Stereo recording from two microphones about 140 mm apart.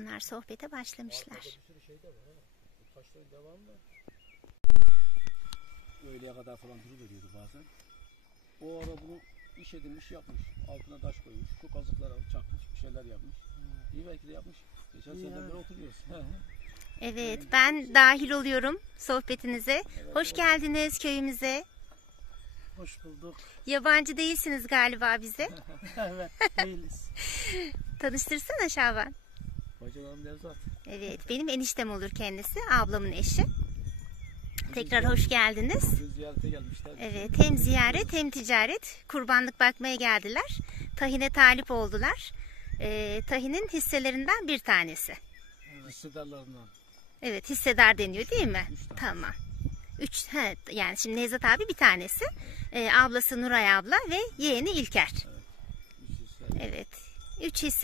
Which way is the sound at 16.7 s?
Centre (ahead or behind).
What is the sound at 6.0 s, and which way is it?
Speech, 45° right (ahead or behind).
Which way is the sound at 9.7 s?
45° right (ahead or behind).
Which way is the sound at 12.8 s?
35° right (ahead or behind).